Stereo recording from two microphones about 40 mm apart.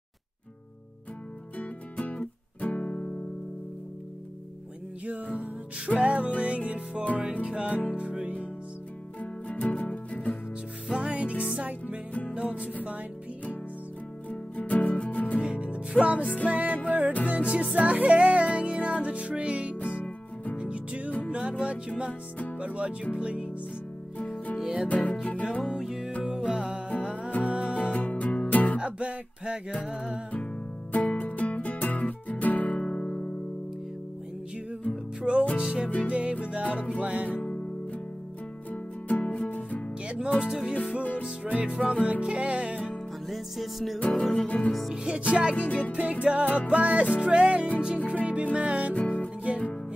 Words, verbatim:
When you're traveling in foreign countries to find excitement or to find peace, in the promised land where adventures are hanging on the trees, and you do not what you must but what you please, yeah, then you know you are a backpacker. When you approach every day without a plan, get most of your food straight from a can, unless it's noodles. You hitchhike and get picked up by a strange and creepy man, and yet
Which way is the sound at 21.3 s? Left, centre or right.
Right.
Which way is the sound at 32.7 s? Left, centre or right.
Left.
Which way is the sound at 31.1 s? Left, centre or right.
Left.